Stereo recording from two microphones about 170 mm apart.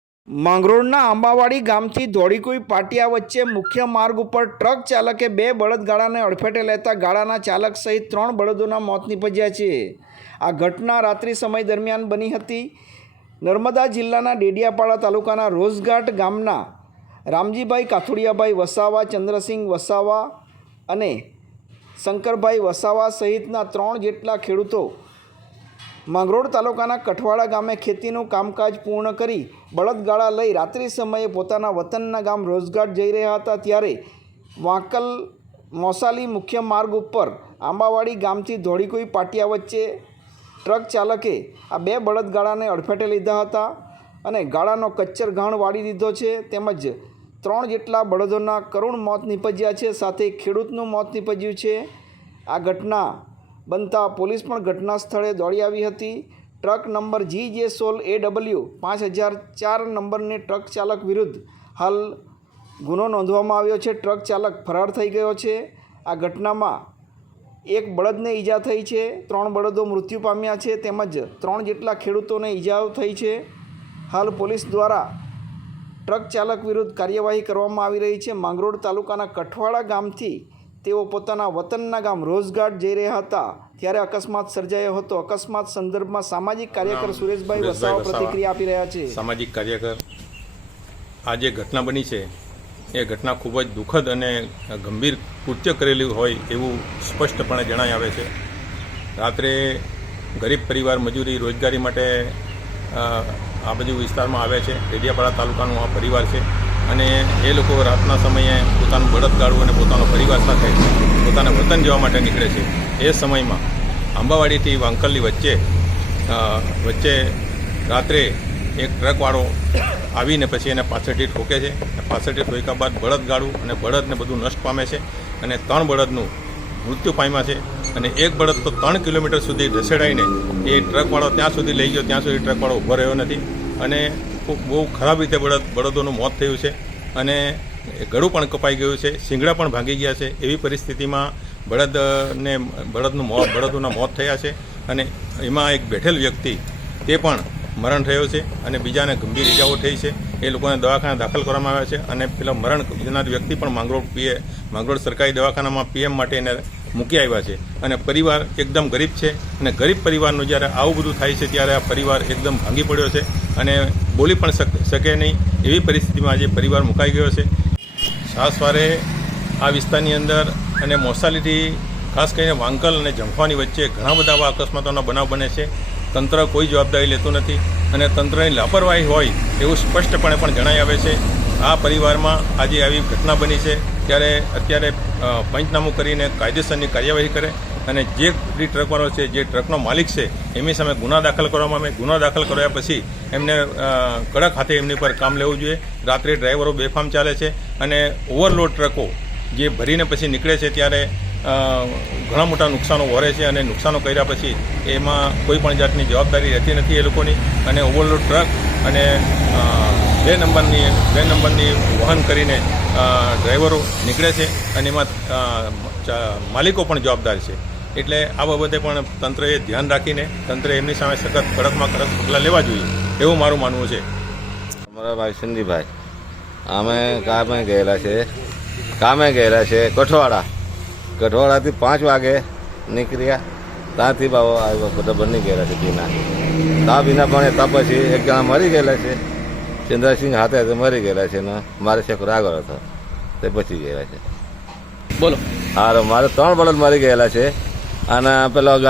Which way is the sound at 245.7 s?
5° left (ahead or behind).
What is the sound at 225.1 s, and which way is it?
Speech, centre (ahead or behind).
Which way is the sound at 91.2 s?
Centre (ahead or behind).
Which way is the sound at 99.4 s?
30° left (ahead or behind).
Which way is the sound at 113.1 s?
5° left (ahead or behind).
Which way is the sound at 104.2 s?
10° left (ahead or behind).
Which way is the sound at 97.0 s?
35° left (ahead or behind).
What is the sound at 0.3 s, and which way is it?
A man's voice, 55° right (ahead or behind).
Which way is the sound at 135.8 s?
Centre (ahead or behind).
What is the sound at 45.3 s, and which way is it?
A man's voice, 20° right (ahead or behind).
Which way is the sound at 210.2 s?
5° left (ahead or behind).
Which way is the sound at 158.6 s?
Centre (ahead or behind).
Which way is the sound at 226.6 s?
5° left (ahead or behind).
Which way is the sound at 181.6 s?
Centre (ahead or behind).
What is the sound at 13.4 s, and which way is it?
A man's voice, 35° right (ahead or behind).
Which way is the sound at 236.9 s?
5° left (ahead or behind).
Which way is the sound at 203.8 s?
5° left (ahead or behind).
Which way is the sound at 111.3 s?
Centre (ahead or behind).